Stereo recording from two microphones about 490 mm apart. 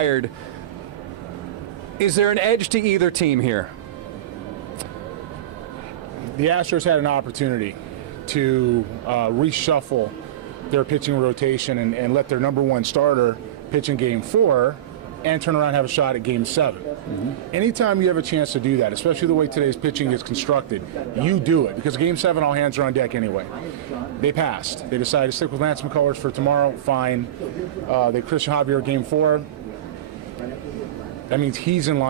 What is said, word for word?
Is there an edge to either team here? The Astros had an opportunity to uh, reshuffle their pitching rotation and, and let their number one starter pitch in game four and turn around and have a shot at game seven. Mm-hmm. Anytime you have a chance to do that, especially the way today's pitching is constructed, you do it, because game seven, all hands are on deck anyway. They passed. They decided to stick with Lance McCullers for tomorrow, fine. Uh, they Christian Javier game four. That means he's in line.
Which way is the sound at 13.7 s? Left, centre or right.
Right.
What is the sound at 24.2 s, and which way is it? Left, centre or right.
Speech, right.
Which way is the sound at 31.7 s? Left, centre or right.
Right.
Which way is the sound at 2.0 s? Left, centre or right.
Right.